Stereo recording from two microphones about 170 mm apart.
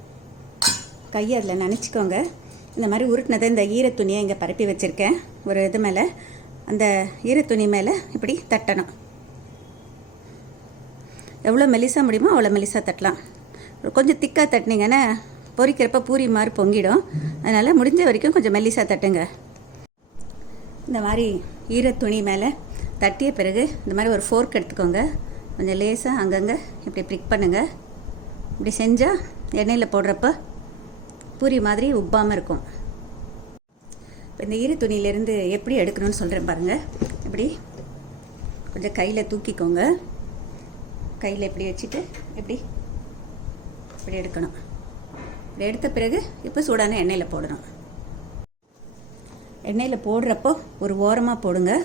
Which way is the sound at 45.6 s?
65° right (ahead or behind).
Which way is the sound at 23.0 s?
60° right (ahead or behind).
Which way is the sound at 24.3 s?
65° right (ahead or behind).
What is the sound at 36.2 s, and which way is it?
A woman's voice, 75° right (ahead or behind).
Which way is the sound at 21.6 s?
65° right (ahead or behind).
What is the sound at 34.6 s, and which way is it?
A woman's voice, 55° right (ahead or behind).